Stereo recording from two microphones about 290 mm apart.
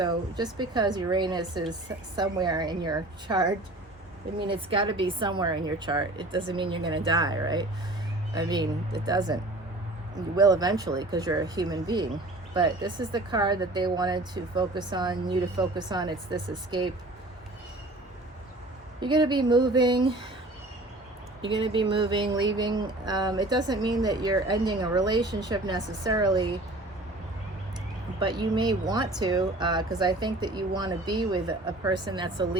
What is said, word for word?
So just because Uranus is somewhere in your chart, I mean, it's got to be somewhere in your chart. It doesn't mean you're going to die, right? I mean, it doesn't. You will eventually because you're a human being. But this is the card that they wanted to focus on, you to focus on. It's this escape. You're going to be moving. You're going to be moving, leaving. Um, it doesn't mean that you're ending a relationship necessarily, but you may want to, because uh, I think that you want to be with a person that's a leader.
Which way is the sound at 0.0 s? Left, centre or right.
Centre.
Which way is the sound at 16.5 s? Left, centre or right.
Centre.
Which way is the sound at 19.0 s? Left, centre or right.
Centre.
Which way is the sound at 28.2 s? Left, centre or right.
Centre.